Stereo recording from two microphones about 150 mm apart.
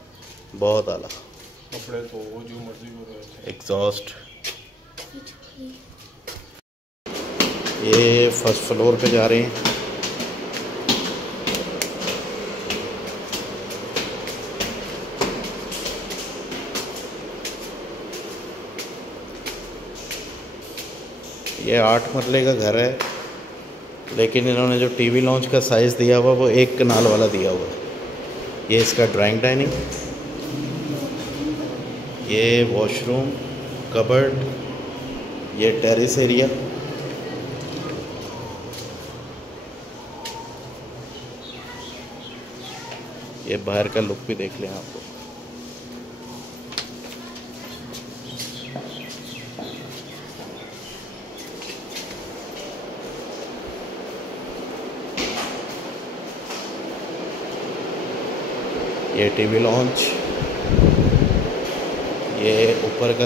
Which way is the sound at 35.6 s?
20° left (ahead or behind).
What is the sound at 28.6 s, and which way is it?
Speech, 15° left (ahead or behind).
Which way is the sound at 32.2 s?
Centre (ahead or behind).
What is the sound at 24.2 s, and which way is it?
Speech, 15° left (ahead or behind).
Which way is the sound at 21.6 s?
15° left (ahead or behind).